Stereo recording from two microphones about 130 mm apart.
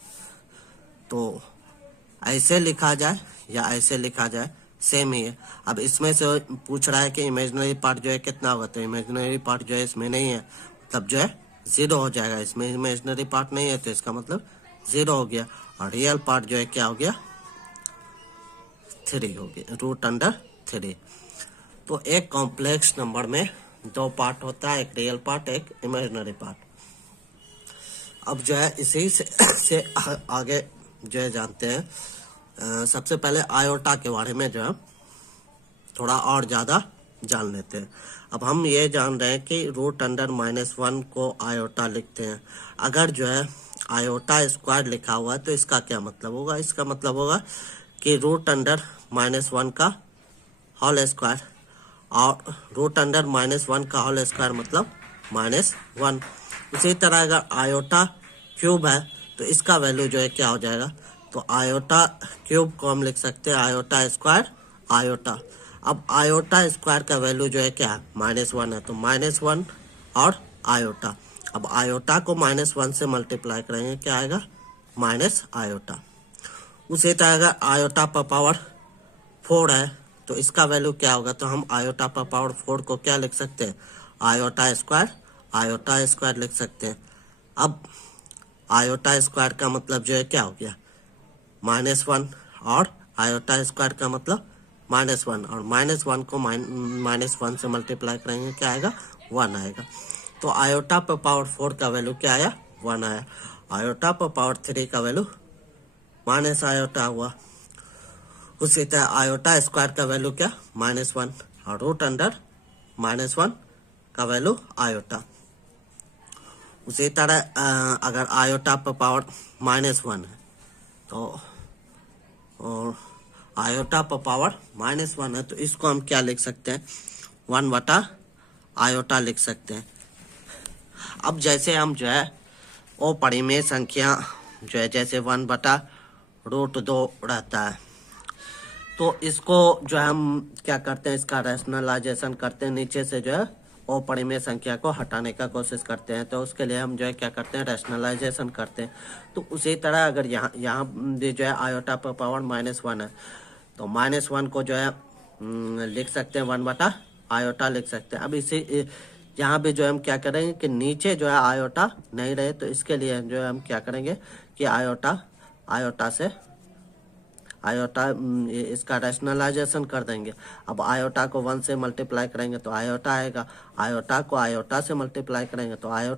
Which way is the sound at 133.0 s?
5° left (ahead or behind).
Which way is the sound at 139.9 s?
10° left (ahead or behind).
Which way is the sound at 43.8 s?
25° right (ahead or behind).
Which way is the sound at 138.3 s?
Centre (ahead or behind).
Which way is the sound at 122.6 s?
20° right (ahead or behind).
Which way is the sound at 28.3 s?
25° right (ahead or behind).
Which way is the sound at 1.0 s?
25° right (ahead or behind).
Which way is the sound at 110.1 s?
20° right (ahead or behind).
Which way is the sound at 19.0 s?
25° right (ahead or behind).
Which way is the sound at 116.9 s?
20° right (ahead or behind).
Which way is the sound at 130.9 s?
Centre (ahead or behind).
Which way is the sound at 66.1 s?
20° right (ahead or behind).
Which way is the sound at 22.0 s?
20° right (ahead or behind).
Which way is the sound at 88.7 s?
25° right (ahead or behind).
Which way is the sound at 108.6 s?
20° right (ahead or behind).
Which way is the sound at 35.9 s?
25° right (ahead or behind).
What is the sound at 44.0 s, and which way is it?
Speech, 25° right (ahead or behind).